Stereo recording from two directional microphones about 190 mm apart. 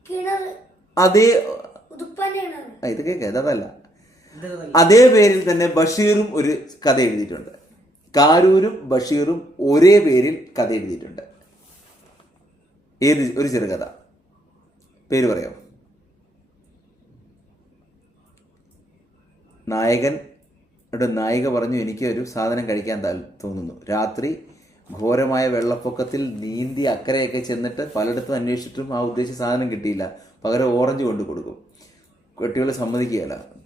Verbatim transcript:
അതേ ഇത് കേൾക്കാതല്ല അതേ പേരിൽ തന്നെ ബഷീറും ഒരു കഥ എഴുതിയിട്ടുണ്ട്. കാരൂരും ബഷീറും ഒരേ പേരിൽ കഥ എഴുതിയിട്ടുണ്ട്. ഏത് ഒരു ചെറുകഥ പേര് പറയാമോ? നായകൻ ഇവിടെ നായിക പറഞ്ഞു, എനിക്ക് ഒരു സാധനം കഴിക്കാൻ തോന്നുന്നു. രാത്രി ഘോരമായ വെള്ളപ്പൊക്കത്തിൽ നീന്തി അക്കരെയൊക്കെ ചെന്നിട്ട് പലയിടത്തും അന്വേഷിച്ചിട്ടും ആ ഉദ്ദേശിച്ച സാധനം കിട്ടിയില്ല. പകരം ഓറഞ്ച് കൊണ്ട് കൊടുക്കും. കുട്ടികൾ സമ്മതിക്കുകയല്ല.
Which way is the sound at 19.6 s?
15° left (ahead or behind).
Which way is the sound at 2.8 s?
15° left (ahead or behind).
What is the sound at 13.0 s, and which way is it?
Speech, 15° left (ahead or behind).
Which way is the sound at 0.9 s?
15° left (ahead or behind).